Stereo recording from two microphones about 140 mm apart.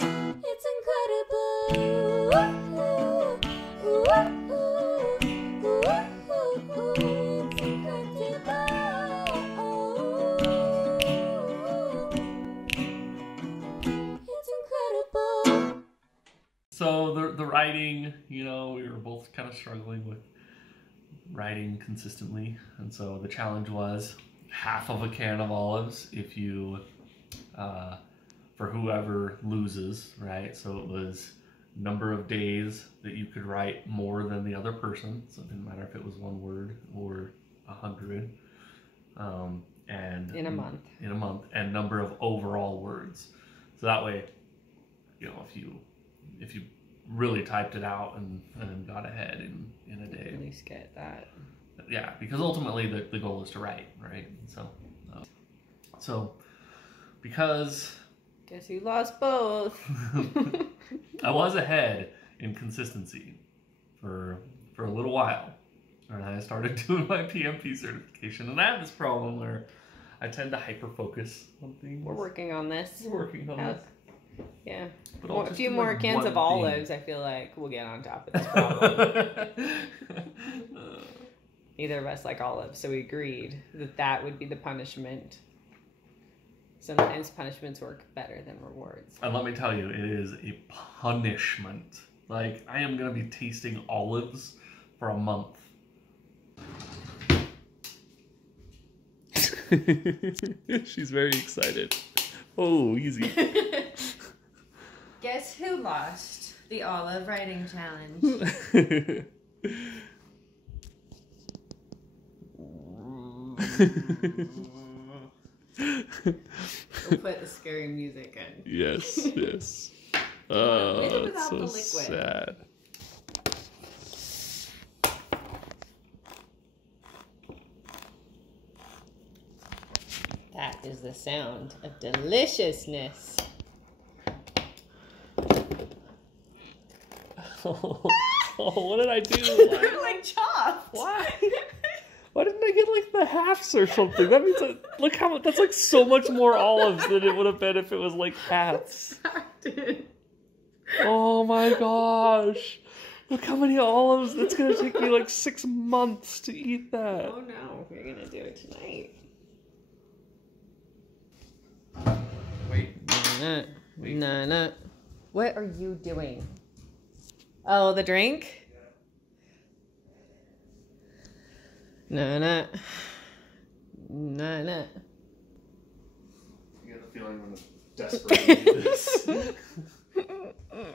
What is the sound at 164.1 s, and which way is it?
Speech, 20° left (ahead or behind).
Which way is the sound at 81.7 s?
10° left (ahead or behind).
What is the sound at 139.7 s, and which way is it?
A woman's voice, 10° right (ahead or behind).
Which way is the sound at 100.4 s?
25° left (ahead or behind).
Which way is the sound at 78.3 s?
10° right (ahead or behind).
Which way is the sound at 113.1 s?
5° left (ahead or behind).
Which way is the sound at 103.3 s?
5° left (ahead or behind).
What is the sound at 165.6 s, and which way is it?
Speech, 20° right (ahead or behind).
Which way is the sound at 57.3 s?
5° right (ahead or behind).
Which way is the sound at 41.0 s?
10° right (ahead or behind).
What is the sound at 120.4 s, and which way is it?
Grunt, 80° left.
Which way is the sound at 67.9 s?
5° right (ahead or behind).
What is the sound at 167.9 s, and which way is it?
Speech, 10° right (ahead or behind).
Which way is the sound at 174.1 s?
Centre (ahead or behind).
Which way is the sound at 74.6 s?
10° left (ahead or behind).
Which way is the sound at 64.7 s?
5° right (ahead or behind).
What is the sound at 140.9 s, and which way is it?
A woman's voice, 10° left (ahead or behind).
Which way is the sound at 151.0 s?
10° left (ahead or behind).